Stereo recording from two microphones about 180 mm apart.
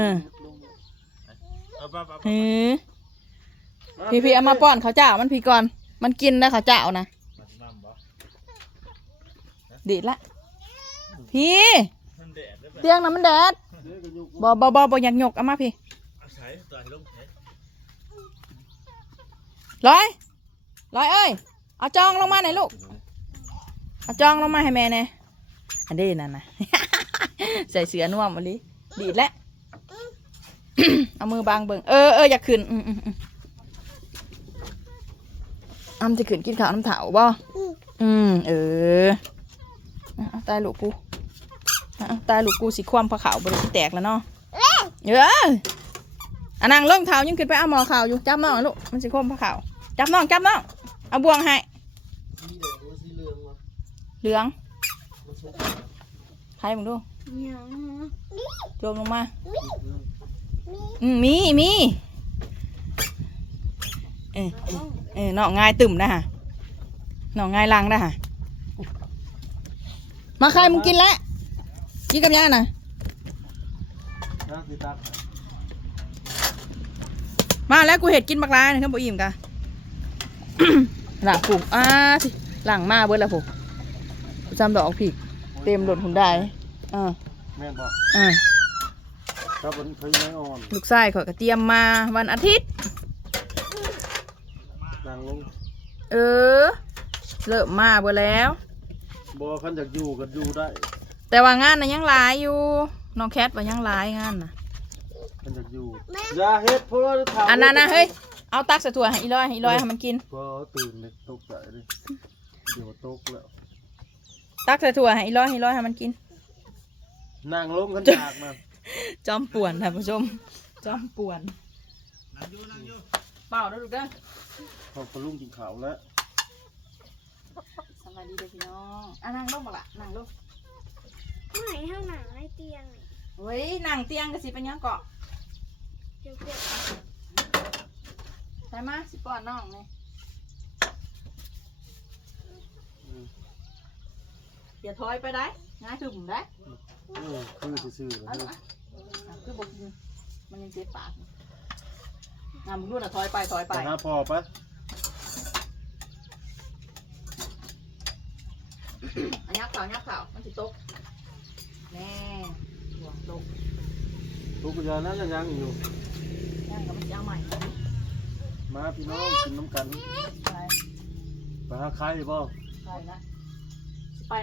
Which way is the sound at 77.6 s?
Centre (ahead or behind).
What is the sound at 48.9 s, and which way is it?
Speech, 10° left (ahead or behind).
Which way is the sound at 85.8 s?
5° left (ahead or behind).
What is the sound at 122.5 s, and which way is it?
Speech, 65° left (ahead or behind).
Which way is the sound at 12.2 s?
70° left (ahead or behind).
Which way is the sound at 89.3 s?
Centre (ahead or behind).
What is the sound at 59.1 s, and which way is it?
Speech, 10° right (ahead or behind).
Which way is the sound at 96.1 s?
15° right (ahead or behind).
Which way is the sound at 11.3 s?
15° right (ahead or behind).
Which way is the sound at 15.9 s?
65° left (ahead or behind).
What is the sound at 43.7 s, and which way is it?
A child's voice, 5° left (ahead or behind).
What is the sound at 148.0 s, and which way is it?
Speech, 20° right (ahead or behind).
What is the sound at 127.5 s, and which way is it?
Chicken, 15° left (ahead or behind).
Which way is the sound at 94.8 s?
75° left (ahead or behind).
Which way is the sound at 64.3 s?
Centre (ahead or behind).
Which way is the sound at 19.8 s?
10° right (ahead or behind).